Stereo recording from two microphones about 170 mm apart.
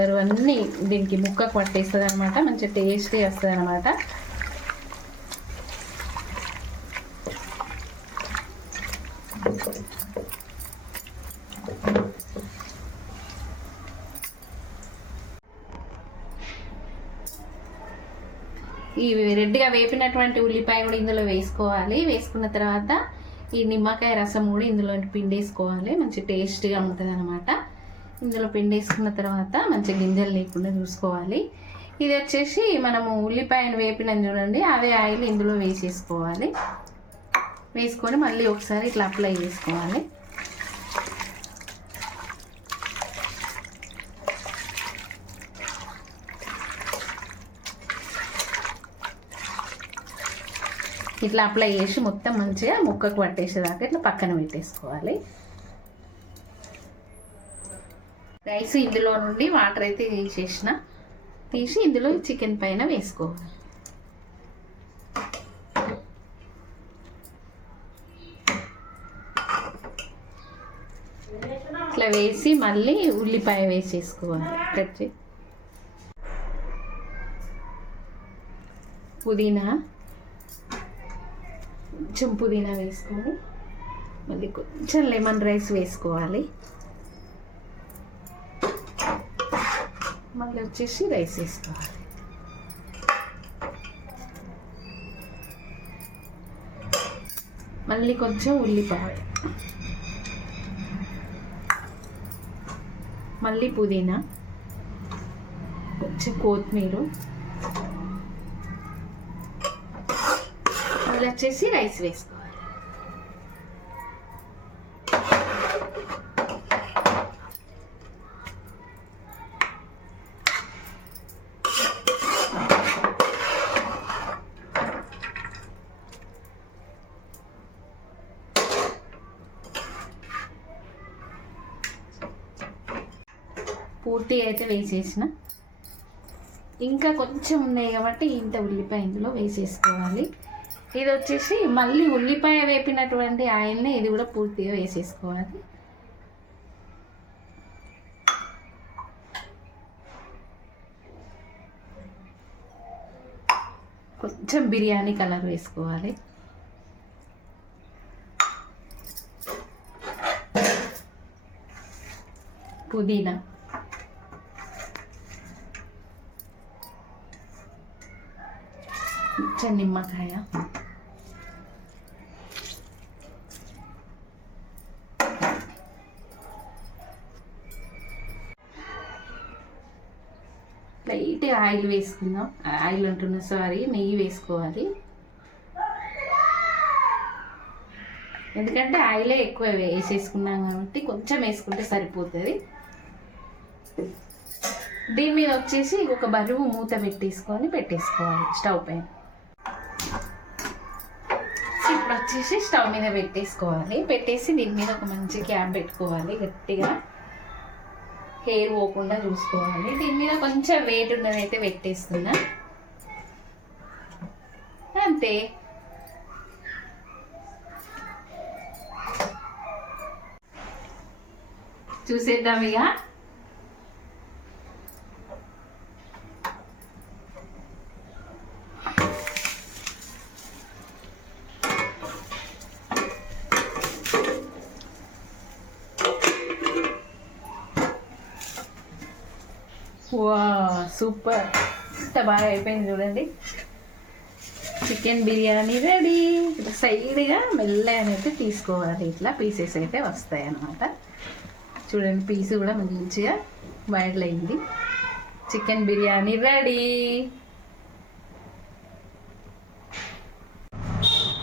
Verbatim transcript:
అన్నీ దీనికి ముక్కకు పట్టేస్తుంది అనమాట, మంచి టేస్టీ వస్తుంది అనమాట. ఈ రెడ్గా వేపినటువంటి ఉల్లిపాయ కూడా ఇందులో వేసుకోవాలి. వేసుకున్న తర్వాత ఈ నిమ్మకాయ రసం కూడా ఇందులో పిండేసుకోవాలి, మంచి టేస్ట్గా ఉంటుంది అనమాట. ఇందులో పిండేసుకున్న తర్వాత మంచి గింజలు లేకుండా చూసుకోవాలి. ఇది వచ్చేసి మనము ఉల్లిపాయను వేపిన చూడండి, అదే ఆయిల్ ఇందులో వేసేసుకోవాలి. వేసుకొని మళ్ళీ ఒకసారి ఇట్లా అప్లై చేసుకోవాలి. ఇట్లా అప్లై చేసి మొత్తం మంచిగా ముక్కకు పట్టేసేదాకా ఇట్లా పక్కన పెట్టేసుకోవాలి. రైస్ ఇందులో నుండి వాటర్ అయితే తీసేసిన, తీసి ఇందులో చికెన్ పైన వేసుకోవాలి. ఇట్లా వేసి మళ్ళీ ఉల్లిపాయ వేసేసుకోవాలి. కట్ చేసి పుదీనా కొంచెం పుదీనా వేసుకొని మళ్ళీ కొంచెం లెమన్ రైస్ వేసుకోవాలి. మళ్ళీ వచ్చేసి రైస్ వేసుకోవాలి. మళ్ళీ కొంచెం ఉల్లిపాయ, మళ్ళీ పుదీనా, కొంచెం కొత్తిమీర, మళ్ళీ వచ్చేసి రైస్ వేసుకోవాలి. పూర్తిగా అయితే వేసేసిన, ఇంకా కొంచెం ఉన్నాయి కాబట్టి ఇంత ఉల్లిపాయ ఇందులో వేసేసుకోవాలి. ఇది వచ్చేసి మళ్ళీ ఉల్లిపాయ వేపినటువంటి ఆయిల్ని ఇది కూడా పూర్తిగా వేసేసుకోవాలి. కొంచెం బిర్యానీ కలర్ వేసుకోవాలి. పుదీనా, కొంచెం నిమ్మకాయ, లైట్ ఆయిల్ వేసుకుందాం. ఆయిల్ అంటున్నా సారీ నెయ్యి వేసుకోవాలి, ఎందుకంటే ఆయిలే ఎక్కువ వేసేసుకున్నాం కాబట్టి కొంచెం వేసుకుంటే సరిపోతుంది. దీని మీద వచ్చేసి ఒక బరువు మూత పెట్టేసుకొని పెట్టేసుకోవాలి స్టవ్ పైన. ఇప్పుడు వచ్చేసి స్టవ్ మీద పెట్టేసుకోవాలి. పెట్టేసి దీని మీద ఒక మంచి క్యాప్ పెట్టుకోవాలి, గట్టిగా హెయిర్ పోకుండా చూసుకోవాలి. దీని మీద కొంచెం వెయిట్ ఉన్నదైతే పెట్టేస్తున్నా, అంతే. చూసేద్దాం ఇక. వా సూపర్, ఎంత బాగా అయిపోయింది చూడండి. Chicken biryani ready. ఇట్లా సైడ్గా మెల్లగా అయితే తీసుకోవాలి, ఇట్లా పీసెస్ అయితే వస్తాయి అన్నమాట. చూడండి పీస్ కూడా మంచిగా బాయిల్ అయింది. Chicken biryani ready.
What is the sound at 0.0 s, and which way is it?
Speech, 25° right (ahead or behind).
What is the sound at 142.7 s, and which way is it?
A woman's voice, 30° right (ahead or behind).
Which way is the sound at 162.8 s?
30° right (ahead or behind).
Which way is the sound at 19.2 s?
35° right (ahead or behind).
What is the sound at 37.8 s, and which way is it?
A woman's voice, 20° right (ahead or behind).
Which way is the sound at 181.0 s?
25° right (ahead or behind).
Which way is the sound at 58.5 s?
55° right (ahead or behind).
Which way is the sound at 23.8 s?
30° right (ahead or behind).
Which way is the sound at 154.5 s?
20° right (ahead or behind).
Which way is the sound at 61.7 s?
35° right (ahead or behind).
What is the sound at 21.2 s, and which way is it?
Speech, 25° right (ahead or behind).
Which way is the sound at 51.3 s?
15° right (ahead or behind).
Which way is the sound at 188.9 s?
30° right (ahead or behind).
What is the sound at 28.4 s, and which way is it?
A woman's voice, 25° right (ahead or behind).